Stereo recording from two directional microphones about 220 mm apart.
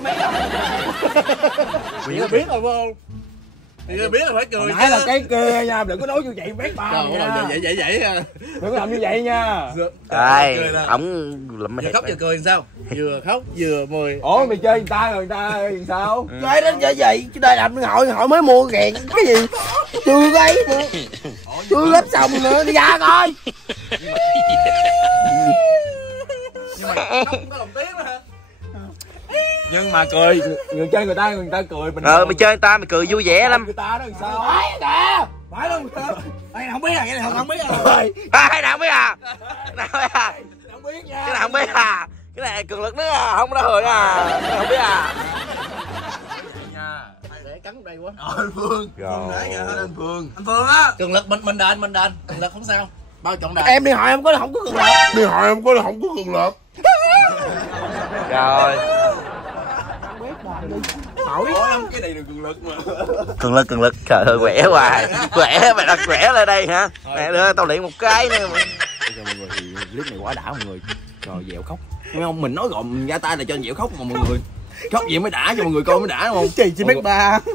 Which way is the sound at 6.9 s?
45° right (ahead or behind).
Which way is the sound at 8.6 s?
5° right (ahead or behind).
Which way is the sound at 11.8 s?
40° right (ahead or behind).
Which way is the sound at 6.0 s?
Centre (ahead or behind).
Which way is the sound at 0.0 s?
Centre (ahead or behind).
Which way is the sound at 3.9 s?
45° right (ahead or behind).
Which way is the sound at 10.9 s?
10° right (ahead or behind).